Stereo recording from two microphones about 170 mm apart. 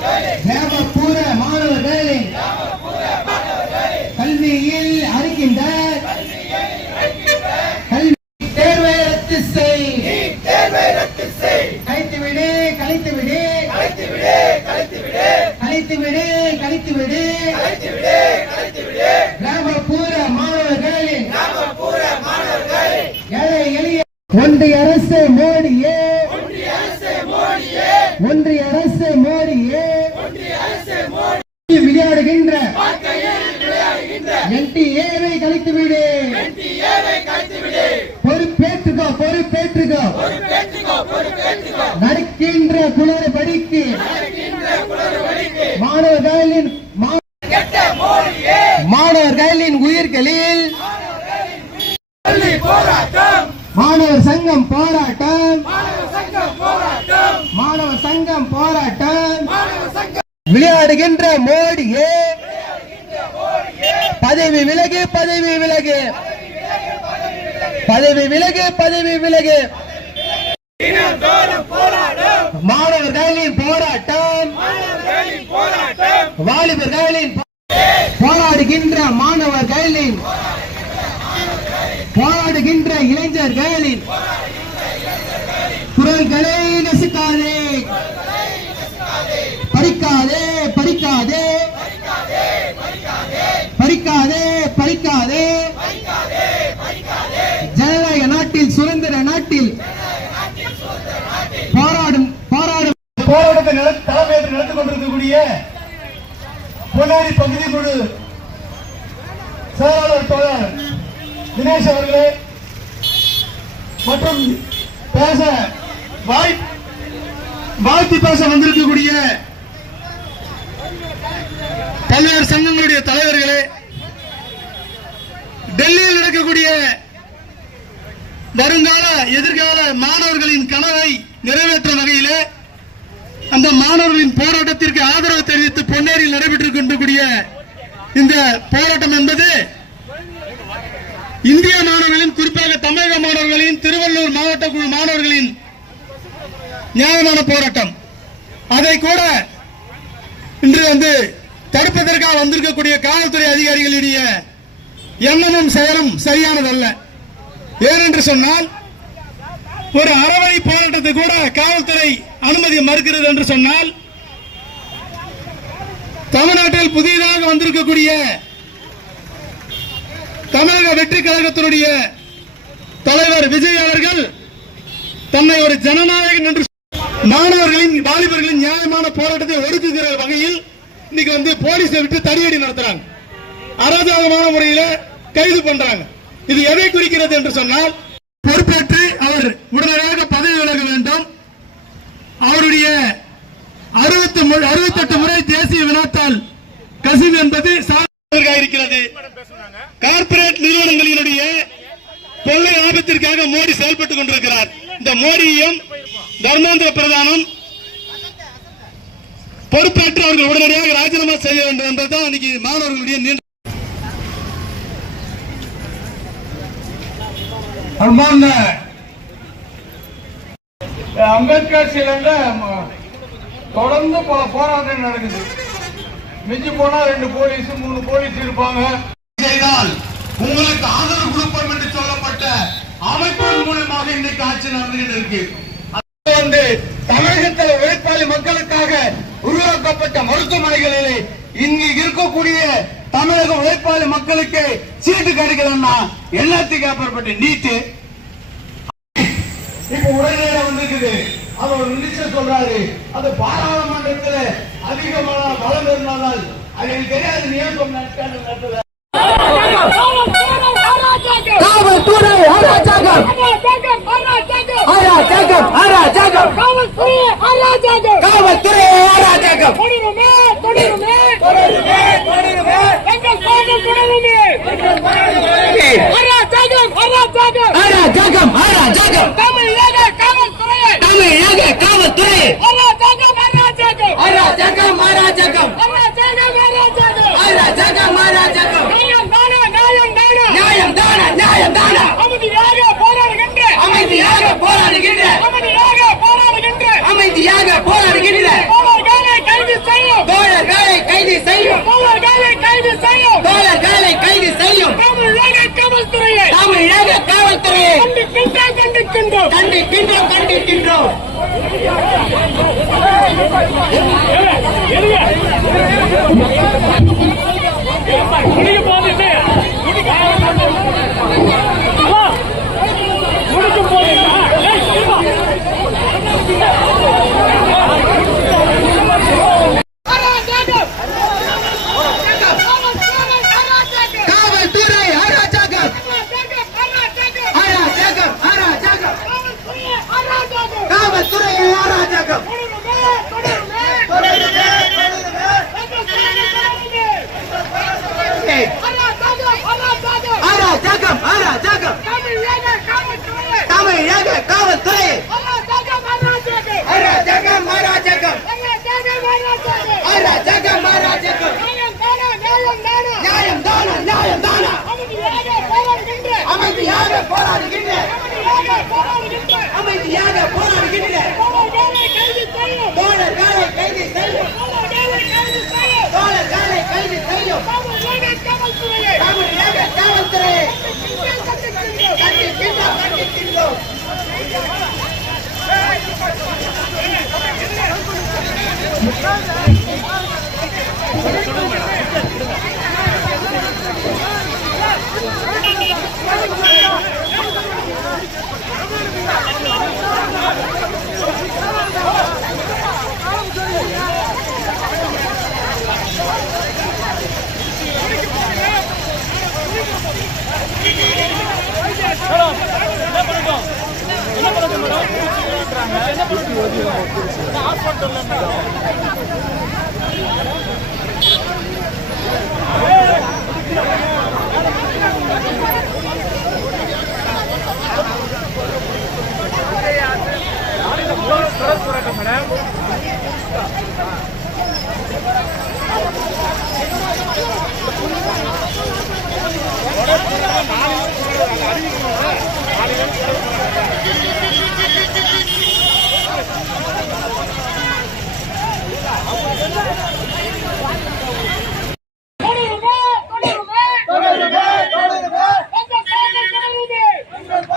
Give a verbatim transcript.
கிராமப்புற மாணவர்கள் கல்வியில் அறிக்கின்ற கல்வி தேர்வை ரத்து செய், கழித்துவிடு கழித்துவிடு கழித்துவிடு கழித்துவிடு கிராமப்புற மாணவர்கள் ஏழை எளிய ஒன்றிய அரசு மோடியே ஒன்றிய அரசு மோடியே விளையாடுகின்ற என்டிஏவை கழித்துவிடு, பொறுப்பேற்றுக்கோ பொறுப்பேற்றுக்கோ நடக்கின்ற குளறுபடிக்கு மாணவர்களின் மாணவர்களின் உயிர்களில் மாணவர் சங்கம் போராட்டம் மாணவர் சங்கம் போராட்டம் விளையாடுகின்ற மோடியே பதவி விலகு பதவி விலகு பதவி விலகு பதவி விலகு மாணவர்களின் போராட்டம் வாலிபர்களின் போராடுகின்ற மாணவர்களின் போராடுகின்ற இளைஞர்களின் குரல்களை நசுக்காதே, பறிக்காதே பறிக்காதே பறிக்காதே பறிக்காதே ஜனநாயக நாட்டில் சுதந்திர நாட்டில் போராடும் போராடும் போராட்டத்தை தலைமையேற்று நடந்து கொண்டிருக்கக்கூடிய பொன்னேரி பகுதி குழு செயலாளர் தோழர் தினேஷ் அவர்களே மற்றும் பேச வாழ்த்து பேச வந்திருக்கக்கூடிய பல்வேறு சங்கங்களுடைய தலைவர்களே, டெல்லியில் நடக்கக்கூடிய வருங்கால எதிர்கால மாணவர்களின் கனவை நிறைவேற்றும் வகையிலே அந்த மாணவர்களின் போராட்டத்திற்கு ஆதரவு தெரிவித்து பொன்னேரியில் நடைபெற்றுக் கொண்டிருக்கூடிய இந்த போராட்டம் என்பது இந்திய மாணவர்களின் குறிப்பாக தமிழக மாணவர்களின் திருவள்ளூர் மாவட்ட குழு மாணவர்களின் நியாயமான போராட்டம். அதை கூட இன்று வந்து தடுப்பதற்காக வந்திருக்கக்கூடிய காவல்துறை அதிகாரிகளுடைய எண்ணமும் செயலும் சரியானதல்ல. ஏனென்று சொன்னால் ஒரு அறவழி போராட்டத்தை கூட காவல்துறை அனுமதி மறுக்கிறது என்று சொன்னால் தமிழ்நாட்டில் புதிதாக வந்திருக்கக்கூடிய தமிழக வெற்றி கழகத்தினுடைய தலைவர் விஜய் அவர்கள் தன்னை ஒரு ஜனநாயகன் என்று மாணவர்களின் வாலிபர்களின் நியாயமான போராட்டத்தை ஒடுக்குகிற வகையில் இன்னைக்கு வந்து போலீஸை விட்டு தடியடி நடத்துறாங்க, அராஜகமான முறையில் கைது பண்றாங்க. இது எதை குறிக்கிறது என்று சொன்னால் பொறுப்பேற்று அவர் உடனடியாக பதவி விலக வேண்டும். அவருடைய அறுபத்தி அறுபத்தெட்டு முறை தேசிய வினாத்தாள் கசிவு என்பது இருக்கிறது. கார்ப்பரேட் நிறுவனங்களினுடைய கொள்ளை லாபத்திற்காக மோடி செயல்பட்டுக் கொண்டிருக்கிறார். இந்த மோடியையும் தர்மேந்திர பிரதானும் பொறுப்பேற்று அவர்கள் உடனடியாக ராஜினாமா செய்ய வேண்டும் என்பதுதான் இன்னைக்கு மாணவர்களுடைய நீண்ட அம்பேத்கர் சிலையில தொடர்ந்து பல போராட்டம் நடக்குது. மிஞ்சி போனா ரெண்டு போலீஸ் மூணு போலீஸ் இருப்பாங்க. செய்தால் உங்களுக்கு ஆதரவு கொடுப்போம் என்று சொல்லப்பட்ட அமைப்பின் மூலமாக இன்னைக்கு ஆட்சி நடந்துகிட்டு இருக்கு. வந்து தமிழகத்தில் உழைப்பாளி மக்களுக்காக உருவாக்கப்பட்ட மருத்துவமனைகளிலே இங்கு இருக்கக்கூடிய தமிழக உழைப்பாளி மக்களுக்கு சீட்டு கிடைக்கலன்னா எல்லாத்துக்கும் அப்புறப்பட்ட நீட்டு இப்ப உடனடியா வந்துருக்குது. அவர் ஒரு நிமிஷம் சொல்றாரு, அந்த பாராளுமன்றத்துல அதிகமான பலம் இருந்தால் அது எனக்கு தெரியாது, நீ ஏன் சொன்ன நடத்துற கண்டிக்கின்றோம் கண்டிக்கின்றோம்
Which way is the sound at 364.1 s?
15° left (ahead or behind).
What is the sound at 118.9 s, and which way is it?
A man's voice, 85° left.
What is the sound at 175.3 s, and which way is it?
A man's voice, 90° left.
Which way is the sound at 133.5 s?
80° left.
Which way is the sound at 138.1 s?
90° left.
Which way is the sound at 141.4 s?
90° left.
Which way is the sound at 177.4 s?
90° left.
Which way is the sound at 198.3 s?
75° left (ahead or behind).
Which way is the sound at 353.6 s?
20° right (ahead or behind).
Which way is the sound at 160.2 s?
90° left.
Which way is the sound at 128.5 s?
90° left.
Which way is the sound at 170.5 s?
90° left.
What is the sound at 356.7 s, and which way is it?
Battle cry, 55° left (ahead or behind).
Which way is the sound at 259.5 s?
10° left (ahead or behind).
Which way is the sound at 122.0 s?
90° left.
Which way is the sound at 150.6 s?
90° left.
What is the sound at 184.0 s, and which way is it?
A man's voice, 90° left.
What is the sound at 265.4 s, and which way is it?
Speech, 15° left (ahead or behind).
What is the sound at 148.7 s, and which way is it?
A man's voice, 90° left.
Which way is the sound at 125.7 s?
90° left.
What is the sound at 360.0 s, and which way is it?
Battle cry, 55° left (ahead or behind).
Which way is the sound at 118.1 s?
45° left (ahead or behind).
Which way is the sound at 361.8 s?
70° left (ahead or behind).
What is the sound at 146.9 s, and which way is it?
A man's voice, 80° left.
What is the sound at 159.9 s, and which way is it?
A man's voice, 90° left.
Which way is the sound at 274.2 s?
70° left (ahead or behind).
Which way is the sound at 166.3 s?
90° left.